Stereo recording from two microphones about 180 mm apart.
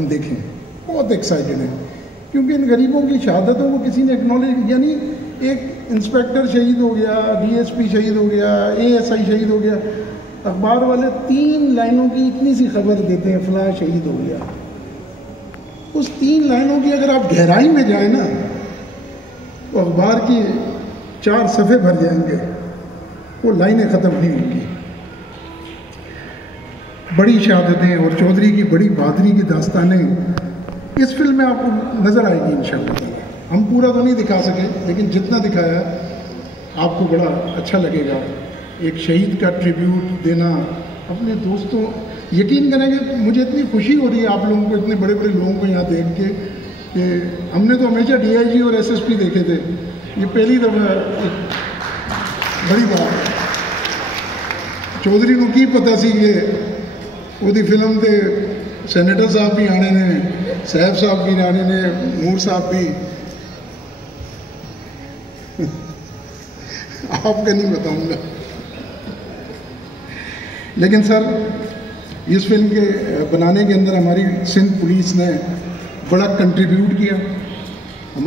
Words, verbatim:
देखें बहुत एक्साइटेड हैं क्योंकि इन गरीबों की शहादतों को किसी ने एक्नॉलेज, यानी एक इंस्पेक्टर शहीद हो गया, डीएसपी शहीद हो गया, एएसआई शहीद हो गया, अखबार वाले तीन लाइनों की इतनी सी खबर देते हैं फलां शहीद हो गया। उस तीन लाइनों की अगर आप गहराई में जाए ना तो अखबार की चार सफ़े भर जाएंगे, वो लाइनें ख़त्म नहीं होंगी। बड़ी शहादतें और चौधरी की बड़ी बहादुरी की दास्तानें इस फिल्म में आपको नज़र आएगी इंशाअल्लाह। हम पूरा तो नहीं दिखा सके लेकिन जितना दिखाया आपको बड़ा अच्छा लगेगा। एक शहीद का ट्रिब्यूट देना अपने दोस्तों, यकीन करेंगे मुझे इतनी खुशी हो रही है आप लोगों को, इतने बड़े बड़े लोगों को यहाँ देख के कि हमने तो हमेशा डीआईजी और एसएसपी देखे थे, ये पहली दफ़ा बड़ी बात चौधरी को की पता सी ये ਉਹਦੀ फिल्म ਤੇ सैनेटर साहब भी आने ने, साहब साहब भी आने ने, मूर साहब भी, आपका नहीं बताऊंगा। लेकिन सर इस फिल्म के बनाने के अंदर हमारी सिंध पुलिस ने बड़ा कंट्रीब्यूट किया।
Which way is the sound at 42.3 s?
90° left.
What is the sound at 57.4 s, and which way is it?
A man's voice, 90° left.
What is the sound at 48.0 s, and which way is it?
A man's voice, 90° left.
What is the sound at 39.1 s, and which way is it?
A man's voice, 90° left.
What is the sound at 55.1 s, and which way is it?
A man's voice, 90° left.